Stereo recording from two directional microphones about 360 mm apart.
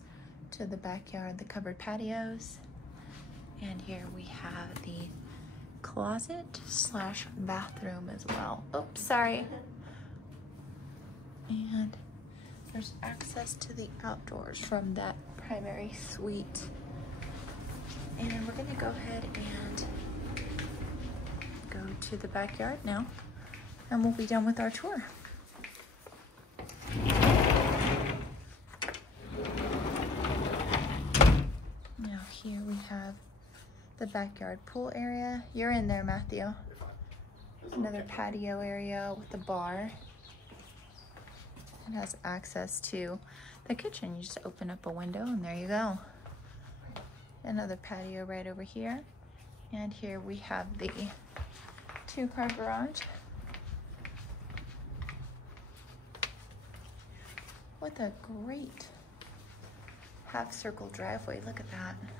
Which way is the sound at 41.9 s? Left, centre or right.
Centre.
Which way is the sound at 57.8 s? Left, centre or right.
Centre.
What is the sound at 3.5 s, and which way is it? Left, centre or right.
A woman's voice, centre.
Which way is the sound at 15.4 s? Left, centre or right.
Centre.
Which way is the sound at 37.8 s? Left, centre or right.
Centre.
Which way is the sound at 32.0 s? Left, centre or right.
Centre.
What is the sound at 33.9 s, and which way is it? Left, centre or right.
Speech, centre.